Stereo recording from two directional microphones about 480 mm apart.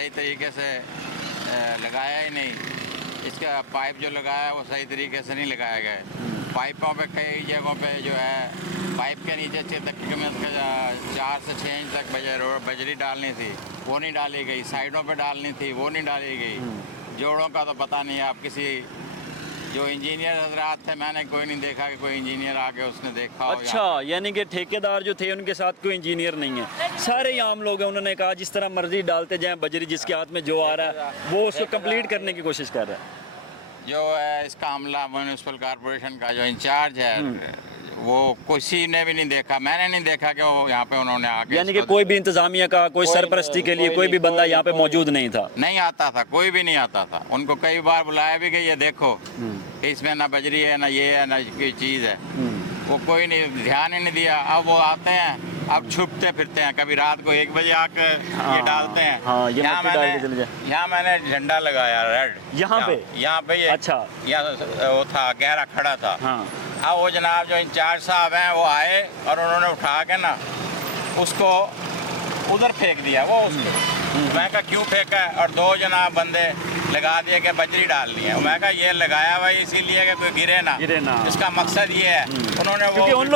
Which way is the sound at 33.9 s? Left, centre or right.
Left.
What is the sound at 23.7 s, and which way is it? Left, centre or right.
Speech, centre.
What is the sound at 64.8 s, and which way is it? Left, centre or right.
Speech, left.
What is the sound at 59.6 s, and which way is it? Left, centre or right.
Speech, left.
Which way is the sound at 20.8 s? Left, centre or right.
Left.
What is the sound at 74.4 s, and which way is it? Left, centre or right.
Speech, left.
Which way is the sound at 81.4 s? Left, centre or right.
Left.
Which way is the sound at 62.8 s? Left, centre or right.
Left.